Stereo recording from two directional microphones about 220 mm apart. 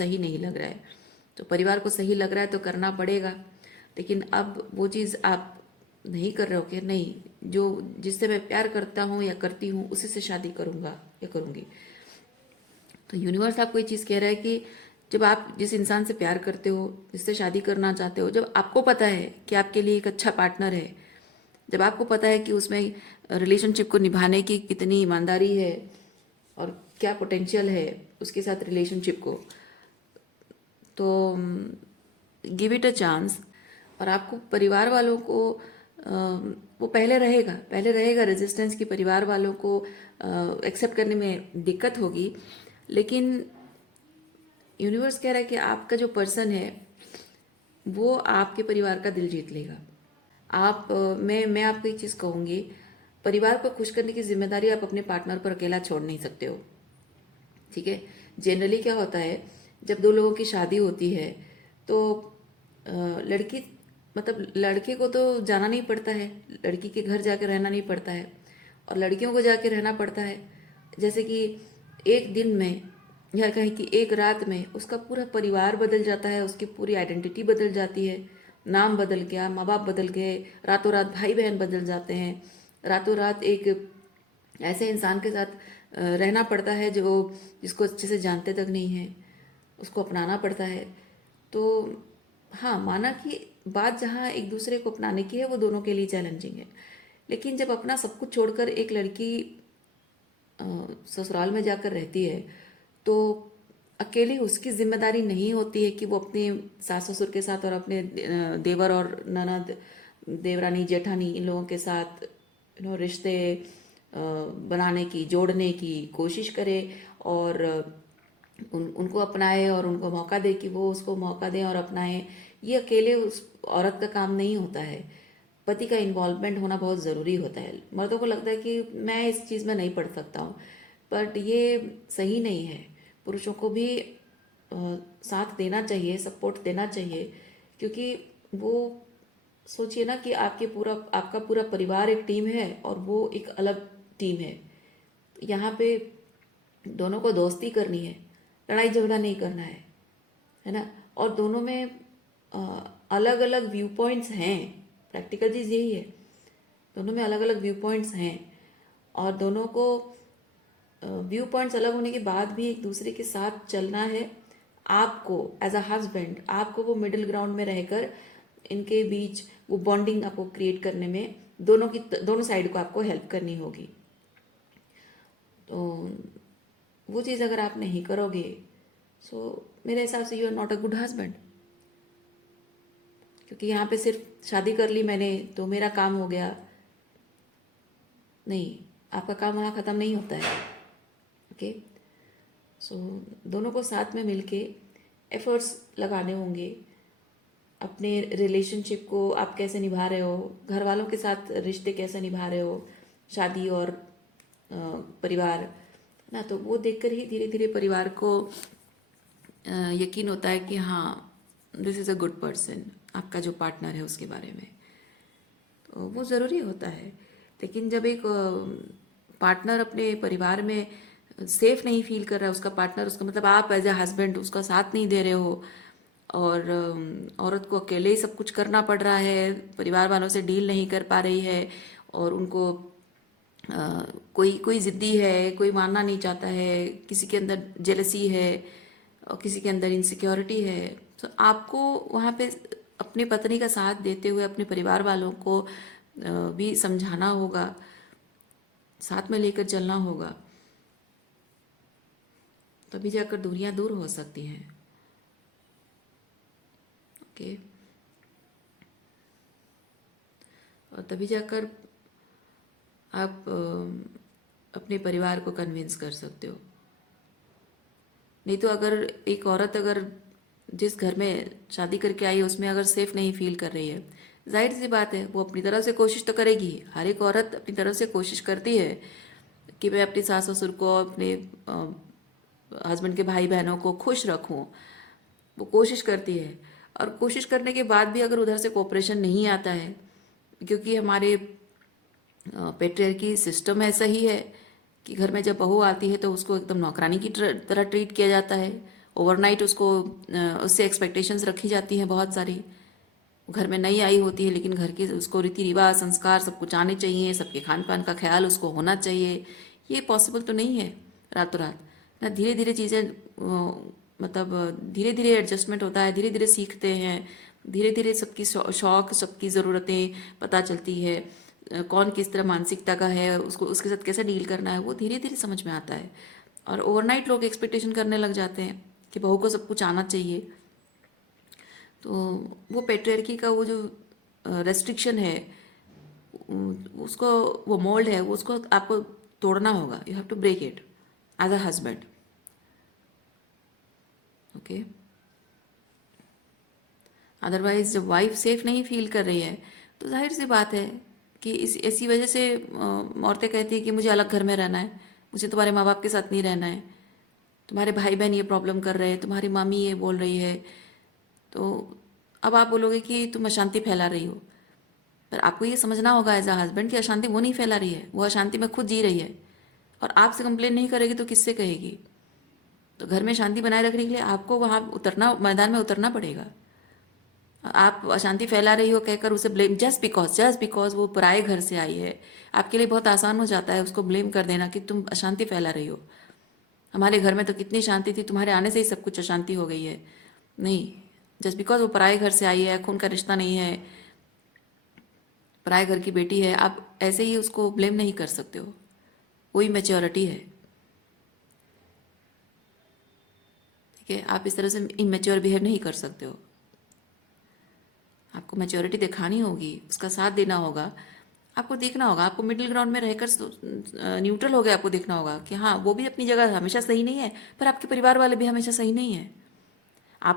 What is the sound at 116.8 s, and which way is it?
A woman's voice, 35° left (ahead or behind).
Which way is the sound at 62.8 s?
40° left (ahead or behind).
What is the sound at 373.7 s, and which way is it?
A woman's voice, 55° left (ahead or behind).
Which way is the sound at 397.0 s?
55° left (ahead or behind).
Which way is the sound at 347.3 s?
55° left (ahead or behind).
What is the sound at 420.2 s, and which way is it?
Speech, 55° left (ahead or behind).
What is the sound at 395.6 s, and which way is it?
A woman's voice, 55° left (ahead or behind).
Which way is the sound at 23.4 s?
50° left (ahead or behind).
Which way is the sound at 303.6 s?
55° left (ahead or behind).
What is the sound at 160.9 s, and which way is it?
Speech, 35° left (ahead or behind).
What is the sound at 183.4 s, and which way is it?
Speech, 40° left (ahead or behind).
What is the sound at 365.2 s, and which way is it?
A woman's voice, 55° left (ahead or behind).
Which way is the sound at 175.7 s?
35° left (ahead or behind).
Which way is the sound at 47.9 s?
45° left (ahead or behind).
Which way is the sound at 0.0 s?
50° left (ahead or behind).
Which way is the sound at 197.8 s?
35° left (ahead or behind).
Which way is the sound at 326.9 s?
55° left (ahead or behind).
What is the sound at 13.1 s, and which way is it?
Speech, 50° left (ahead or behind).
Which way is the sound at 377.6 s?
55° left (ahead or behind).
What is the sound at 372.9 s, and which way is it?
A woman's voice, 55° left (ahead or behind).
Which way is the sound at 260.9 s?
50° left (ahead or behind).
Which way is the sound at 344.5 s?
55° left (ahead or behind).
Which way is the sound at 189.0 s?
40° left (ahead or behind).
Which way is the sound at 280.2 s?
55° left (ahead or behind).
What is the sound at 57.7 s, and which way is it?
A woman's voice, 45° left (ahead or behind).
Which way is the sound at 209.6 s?
50° left (ahead or behind).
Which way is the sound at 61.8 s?
40° left (ahead or behind).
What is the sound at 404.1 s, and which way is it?
A woman's voice, 55° left (ahead or behind).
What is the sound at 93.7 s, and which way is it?
A woman's voice, 40° left (ahead or behind).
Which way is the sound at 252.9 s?
50° left (ahead or behind).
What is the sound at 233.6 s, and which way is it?
A woman's voice, 55° left (ahead or behind).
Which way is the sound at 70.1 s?
45° left (ahead or behind).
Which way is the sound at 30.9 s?
45° left (ahead or behind).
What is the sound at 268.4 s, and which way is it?
Speech, 55° left (ahead or behind).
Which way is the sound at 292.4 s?
55° left (ahead or behind).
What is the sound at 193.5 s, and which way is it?
Speech, 35° left (ahead or behind).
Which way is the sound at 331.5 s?
55° left (ahead or behind).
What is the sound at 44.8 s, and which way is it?
Speech, 45° left (ahead or behind).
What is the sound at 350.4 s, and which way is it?
A woman's voice, 55° left (ahead or behind).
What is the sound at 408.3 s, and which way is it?
A woman's voice, 55° left (ahead or behind).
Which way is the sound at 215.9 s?
50° left (ahead or behind).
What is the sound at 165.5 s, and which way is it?
Speech, 35° left (ahead or behind).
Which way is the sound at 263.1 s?
55° left (ahead or behind).